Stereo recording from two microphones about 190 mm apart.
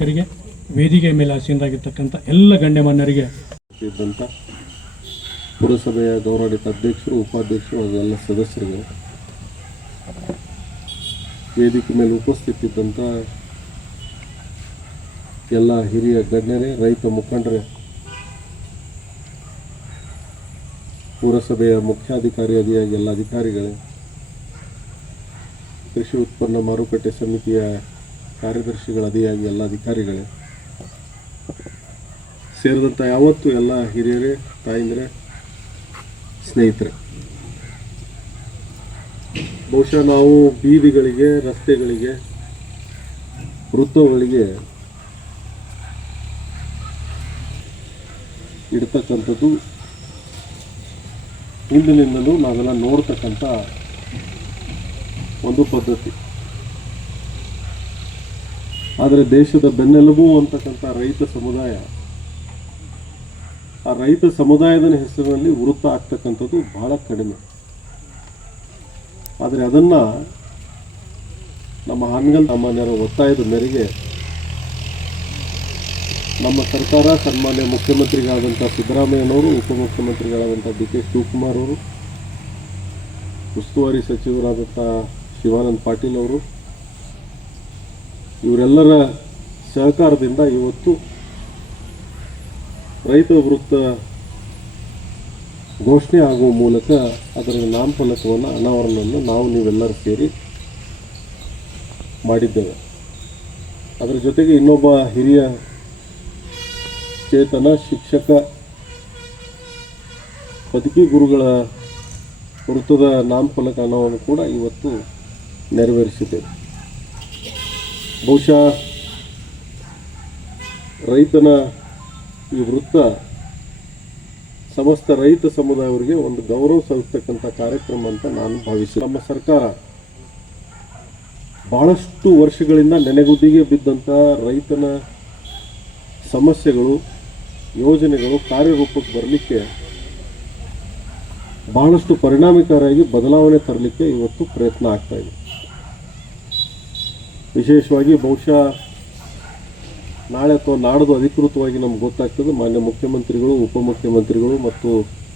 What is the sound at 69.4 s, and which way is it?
Speech, 55° left (ahead or behind).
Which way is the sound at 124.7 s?
70° left (ahead or behind).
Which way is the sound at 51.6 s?
60° left (ahead or behind).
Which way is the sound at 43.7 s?
50° left (ahead or behind).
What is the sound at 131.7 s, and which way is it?
Speech, 60° left (ahead or behind).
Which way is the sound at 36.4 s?
70° left (ahead or behind).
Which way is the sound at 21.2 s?
65° left (ahead or behind).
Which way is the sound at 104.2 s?
70° left (ahead or behind).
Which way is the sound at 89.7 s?
60° left (ahead or behind).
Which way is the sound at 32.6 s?
65° left (ahead or behind).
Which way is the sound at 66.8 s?
45° left (ahead or behind).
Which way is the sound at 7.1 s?
50° left (ahead or behind).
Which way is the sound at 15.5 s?
65° left (ahead or behind).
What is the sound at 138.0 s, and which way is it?
Speech, 65° left (ahead or behind).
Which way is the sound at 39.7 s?
70° left (ahead or behind).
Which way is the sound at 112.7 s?
65° left (ahead or behind).